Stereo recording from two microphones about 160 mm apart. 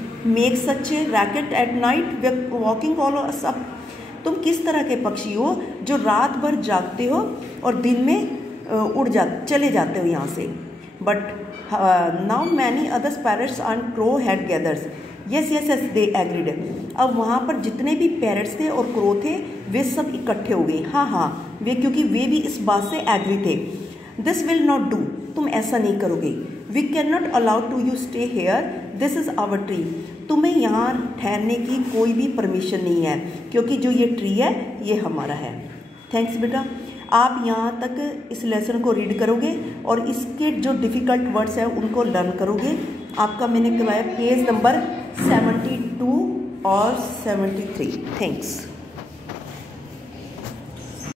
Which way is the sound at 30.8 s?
5° left (ahead or behind).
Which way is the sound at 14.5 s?
5° left (ahead or behind).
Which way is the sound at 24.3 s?
Centre (ahead or behind).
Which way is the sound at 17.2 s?
5° left (ahead or behind).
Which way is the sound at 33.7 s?
5° left (ahead or behind).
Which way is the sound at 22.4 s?
5° left (ahead or behind).